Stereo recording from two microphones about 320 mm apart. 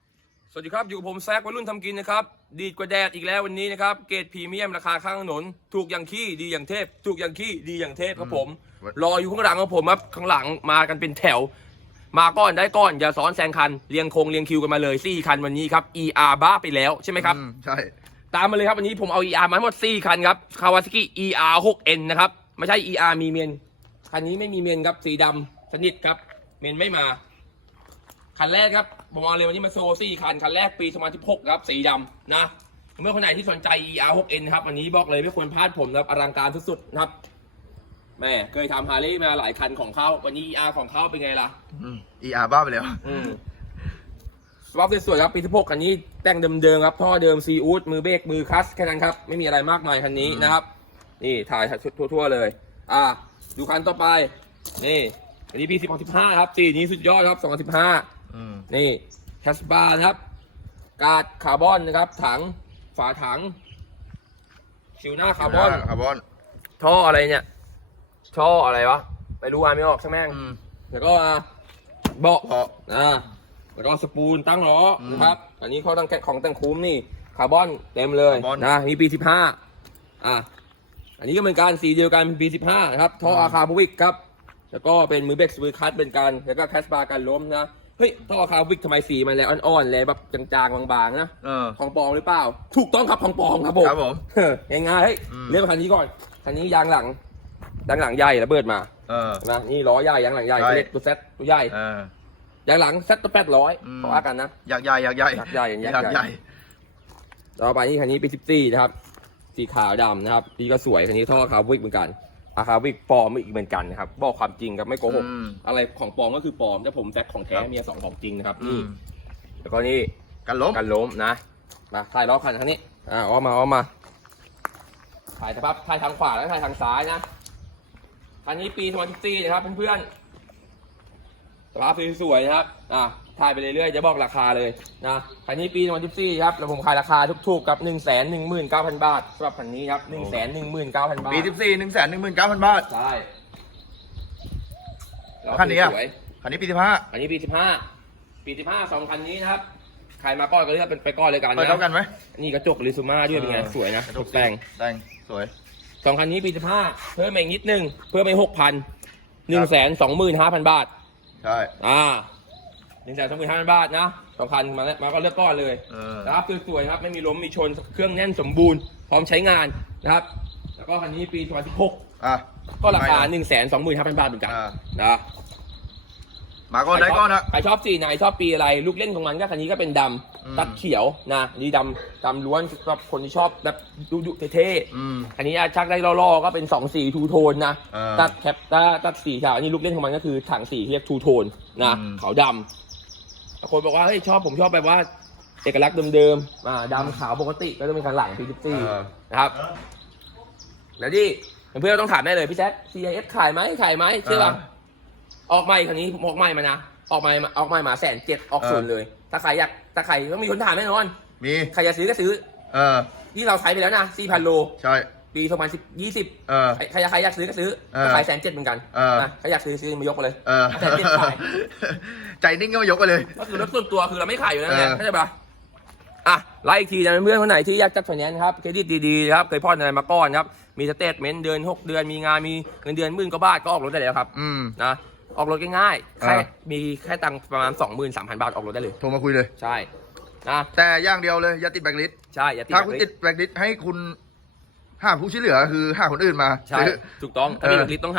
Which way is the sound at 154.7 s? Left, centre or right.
Centre.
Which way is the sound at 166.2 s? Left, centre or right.
Right.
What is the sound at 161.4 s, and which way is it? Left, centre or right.
A man's voice, centre.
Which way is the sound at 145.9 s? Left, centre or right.
Right.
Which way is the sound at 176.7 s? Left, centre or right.
Centre.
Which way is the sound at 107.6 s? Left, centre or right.
Centre.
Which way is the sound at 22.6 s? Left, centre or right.
Centre.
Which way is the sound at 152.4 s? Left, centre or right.
Right.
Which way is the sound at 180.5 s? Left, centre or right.
Centre.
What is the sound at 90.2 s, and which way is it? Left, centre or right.
Speech, centre.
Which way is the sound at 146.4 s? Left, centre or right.
Centre.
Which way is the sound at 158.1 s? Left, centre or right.
Centre.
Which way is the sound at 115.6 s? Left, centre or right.
Centre.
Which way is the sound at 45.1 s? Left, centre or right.
Centre.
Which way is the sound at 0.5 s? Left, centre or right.
Centre.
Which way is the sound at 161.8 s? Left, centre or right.
Right.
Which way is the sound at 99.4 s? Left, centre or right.
Centre.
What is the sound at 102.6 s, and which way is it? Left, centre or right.
Speech, centre.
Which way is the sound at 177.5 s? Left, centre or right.
Centre.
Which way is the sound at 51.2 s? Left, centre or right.
Centre.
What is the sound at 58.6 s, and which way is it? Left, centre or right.
A man's voice, centre.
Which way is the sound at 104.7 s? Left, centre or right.
Centre.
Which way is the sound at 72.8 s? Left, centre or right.
Centre.